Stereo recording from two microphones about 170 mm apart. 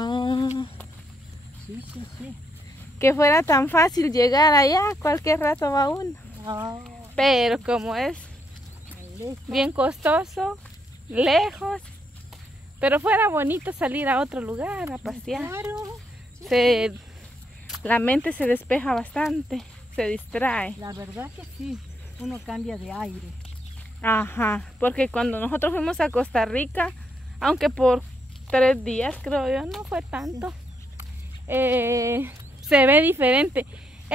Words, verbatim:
Oh. Sí, sí, sí. Que fuera tan fácil llegar allá, cualquier rato va uno. Oh. Pero como es lejos. Bien costoso, lejos, pero fuera bonito salir a otro lugar a pasear. Claro. Sí, se, sí. La mente se despeja bastante, se distrae. La verdad que sí, uno cambia de aire. Ajá, porque cuando nosotros fuimos a Costa Rica, aunque por tres días creo yo, no fue tanto, sí. eh, se ve diferente.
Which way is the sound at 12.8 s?
10° right (ahead or behind).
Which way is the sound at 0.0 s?
25° left (ahead or behind).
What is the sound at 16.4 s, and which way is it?
Speech, centre (ahead or behind).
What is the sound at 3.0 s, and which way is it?
Speech, 15° left (ahead or behind).